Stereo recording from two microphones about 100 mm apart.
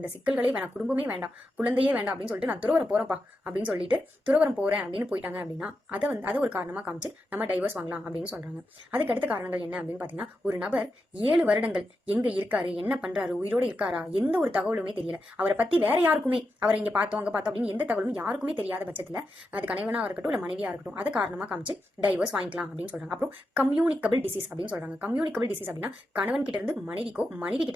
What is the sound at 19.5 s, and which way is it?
A woman's voice, 15° right (ahead or behind).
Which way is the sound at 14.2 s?
15° right (ahead or behind).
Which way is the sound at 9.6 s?
20° right (ahead or behind).